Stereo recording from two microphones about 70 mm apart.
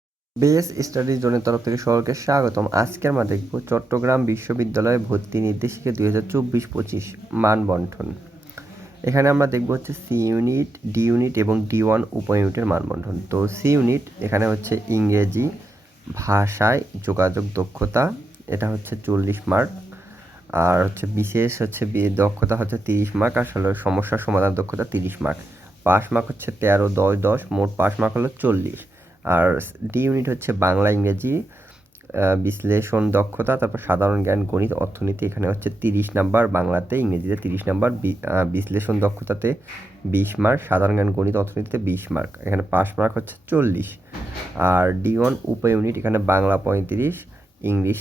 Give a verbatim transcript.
BS study জোনের তরফ থেকে সকলকে স্বাগতম। আজকে আমরা দেখব চট্টগ্রাম বিশ্ববিদ্যালয়ে ভর্তি নির্দেশিকা দুই হাজার চব্বিশ পঁচিশ মান বন্টন। এখানে আমরা দেখব হচ্ছে সি ইউনিট, ডি ইউনিট এবং ডি ওয়ান উপ ইউনিটের মান বন্টন। তো সি ইউনিট এখানে হচ্ছে ইংরেজি ভাষায় যোগাযোগ দক্ষতা, এটা হচ্ছে চল্লিশ মার্ক। আর হচ্ছে বিশেষ হচ্ছে দক্ষতা হচ্ছে তিরিশ মার্ক, আসলে সমস্যার সমাধান দক্ষতা তিরিশ মার্ক। পাস মার্ক হচ্ছে তেরো দশ দশ, মোট পাস মার্ক হলো চল্লিশ। আর ডি ইউনিট হচ্ছে বাংলা ইংরেজি বিশ্লেষণ দক্ষতা, তারপর সাধারণ জ্ঞান গণিত অর্থনীতি, এখানে হচ্ছে তিরিশ নাম্বার বাংলাতে, ইংরেজিতে তিরিশ নাম্বার, বিশ্লেষণ দক্ষতাতে বিশ মার্ক, সাধারণ জ্ঞান গণিত অর্থনীতিতে বিশ মার্ক, এখানে পাস মার্ক হচ্ছে চল্লিশ। আর ডি ওয়ান উপ ইউনিট এখানে বাংলা পঁয়ত্রিশ, ইংলিশ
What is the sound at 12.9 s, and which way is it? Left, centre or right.
Speech, right.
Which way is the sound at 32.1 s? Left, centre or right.
Right.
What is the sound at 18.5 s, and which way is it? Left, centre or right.
Speech, right.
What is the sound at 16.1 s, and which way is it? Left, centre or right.
Speech, right.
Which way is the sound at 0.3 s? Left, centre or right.
Right.